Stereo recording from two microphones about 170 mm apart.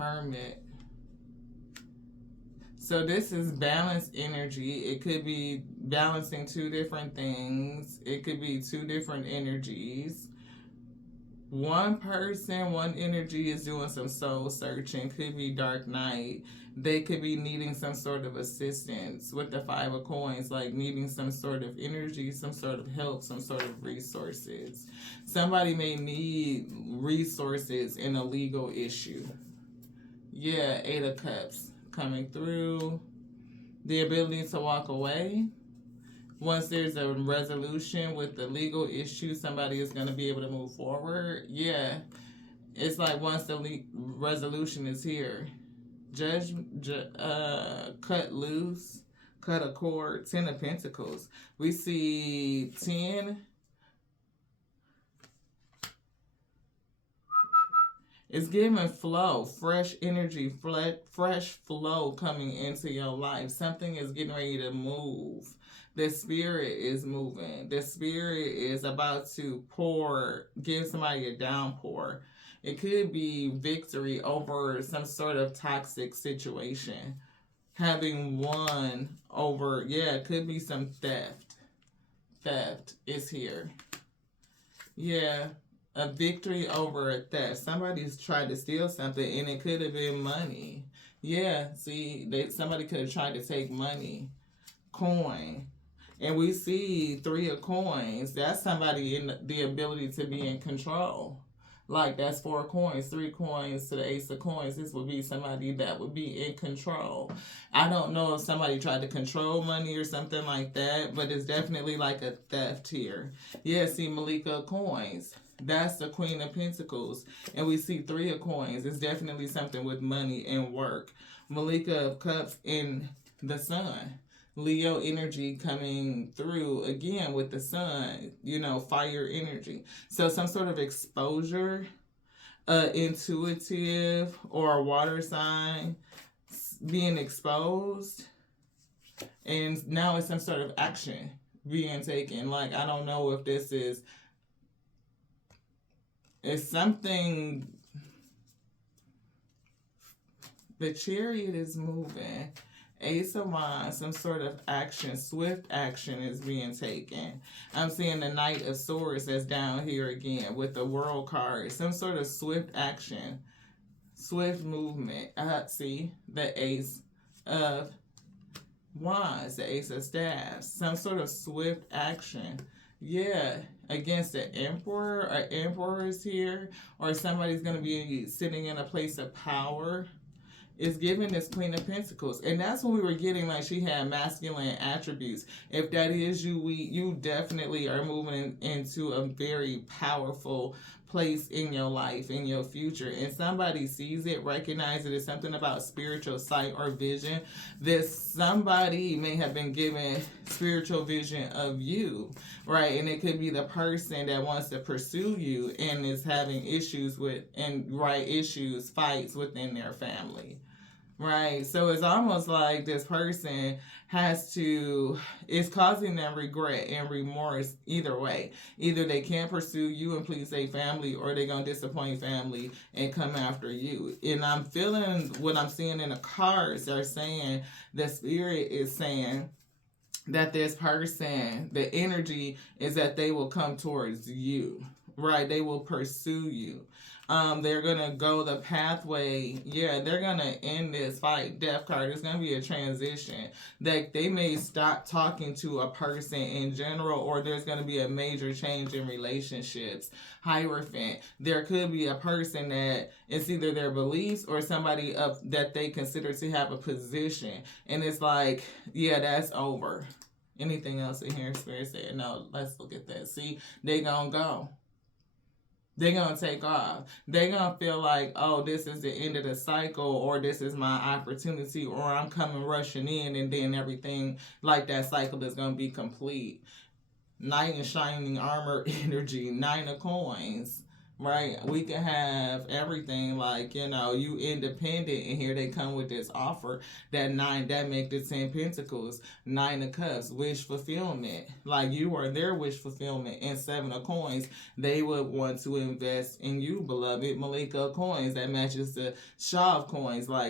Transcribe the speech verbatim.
Hermit. So this is balanced energy. It could be balancing two different things. It could be two different energies. One person, one energy is doing some soul searching. Could be dark night. They could be needing some sort of assistance with the Five of Coins, like needing some sort of energy, some sort of help, some sort of resources. Somebody may need resources in a legal issue. Yeah, Eight of Cups coming through. The ability to walk away. Once there's a resolution with the legal issue, somebody is going to be able to move forward. Yeah. It's like once the le resolution is here. Judge, ju uh, cut loose, cut a cord, Ten of Pentacles. We see ten. It's giving flow, fresh energy, fresh flow coming into your life. Something is getting ready to move. The spirit is moving. The spirit is about to pour, give somebody a downpour. It could be victory over some sort of toxic situation. Having won over, yeah, it could be some theft. Theft is here. Yeah, a victory over a theft. Somebody's tried to steal something and it could have been money. Yeah, see, they, somebody could have tried to take money. Coin. And we see Three of Coins. That's somebody in the ability to be in control. Like that's four coins, three coins to the Ace of Coins. This would be somebody that would be in control. I don't know if somebody tried to control money or something like that, but it's definitely like a theft here. Yeah, see Malika of Coins. That's the Queen of Pentacles. And we see Three of Coins. It's definitely something with money and work. Malika of Cups in the Sun. Leo energy coming through again with the sun, you know, fire energy. So some sort of exposure, uh, intuitive or a water sign being exposed. And now it's some sort of action being taken. Like, I don't know if this is, it's something The Chariot is moving. Ace of Wands, some sort of action, swift action is being taken. I'm seeing the Knight of Swords that's down here again with the World card. Some sort of swift action, swift movement. Uh, see, the Ace of Wands, the Ace of Staffs. Some sort of swift action. Yeah, against the Emperor or Emperors here. Or somebody's going to be sitting in a place of power. Is giving this Queen of Pentacles. And that's when we were getting like she had masculine attributes. If that is you, we you definitely are moving in, into a very powerful place in your life, in your future. And somebody sees it, recognizes it as something about spiritual sight or vision. This somebody may have been given spiritual vision of you, right? And it could be the person that wants to pursue you and is having issues with, and right issues, fights within their family. Right, so it's almost like this person has to, it's causing them regret and remorse either way. Either they can't pursue you and please their family, or they're going to disappoint family and come after you. And I'm feeling, what I'm seeing in the cards, they're saying, the Spirit is saying that this person, the energy is that they will come towards you. Right, they will pursue you. Um, they're going to go the pathway. Yeah, they're going to end this fight. Death card. It's going to be a transition. That they may stop talking to a person in general, or there's going to be a major change in relationships. Hierophant. There could be a person that it's either their beliefs or somebody of that they consider to have a position. And it's like, yeah, that's over. Anything else in here? Spirit said, no, let's look at that. See, they going to go. They're going to take off. They're going to feel like, oh, this is the end of the cycle, or this is my opportunity, or I'm coming rushing in, and then everything like that cycle is going to be complete. Knight in shining armor energy, Nine of Coins, right? We can have everything like, you know, you independent, and here they come with this offer. That nine, that make the ten Pentacles. Nine of Cups, wish fulfillment. Like you are their wish fulfillment. And Seven of Coins, they would want to invest in you, beloved. Malika of Coins, that matches the Shah of Coins. Like,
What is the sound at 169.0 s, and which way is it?
Speech, 40° left (ahead or behind).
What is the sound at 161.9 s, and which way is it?
Speech, 40° left (ahead or behind).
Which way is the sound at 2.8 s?
40° left (ahead or behind).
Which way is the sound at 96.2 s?
35° left (ahead or behind).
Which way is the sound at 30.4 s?
45° left (ahead or behind).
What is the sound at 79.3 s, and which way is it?
Speech, 35° left (ahead or behind).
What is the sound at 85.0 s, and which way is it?
Speech, 45° left (ahead or behind).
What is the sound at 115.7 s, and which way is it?
Speech, 40° left (ahead or behind).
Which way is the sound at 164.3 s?
40° left (ahead or behind).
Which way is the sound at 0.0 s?
40° left (ahead or behind).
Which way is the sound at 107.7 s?
40° left (ahead or behind).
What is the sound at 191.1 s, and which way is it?
A man's voice, 40° left (ahead or behind).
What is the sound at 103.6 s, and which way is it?
Speech, 35° left (ahead or behind).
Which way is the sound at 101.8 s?
35° left (ahead or behind).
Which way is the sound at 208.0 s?
40° left (ahead or behind).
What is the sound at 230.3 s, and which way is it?
Speech, 35° left (ahead or behind).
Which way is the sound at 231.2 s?
40° left (ahead or behind).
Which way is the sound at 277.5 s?
40° left (ahead or behind).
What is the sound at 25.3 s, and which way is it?
A man's voice, 40° left (ahead or behind).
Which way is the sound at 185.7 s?
40° left (ahead or behind).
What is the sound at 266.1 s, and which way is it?
Speech, 40° left (ahead or behind).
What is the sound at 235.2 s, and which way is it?
Speech, 40° left (ahead or behind).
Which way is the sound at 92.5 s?
40° left (ahead or behind).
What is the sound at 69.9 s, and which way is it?
Speech, 35° left (ahead or behind).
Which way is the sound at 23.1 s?
40° left (ahead or behind).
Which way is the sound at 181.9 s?
40° left (ahead or behind).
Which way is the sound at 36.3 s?
40° left (ahead or behind).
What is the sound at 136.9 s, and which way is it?
Speech, 35° left (ahead or behind).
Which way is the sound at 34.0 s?
40° left (ahead or behind).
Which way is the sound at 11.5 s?
40° left (ahead or behind).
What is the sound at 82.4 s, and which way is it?
Speech, 40° left (ahead or behind).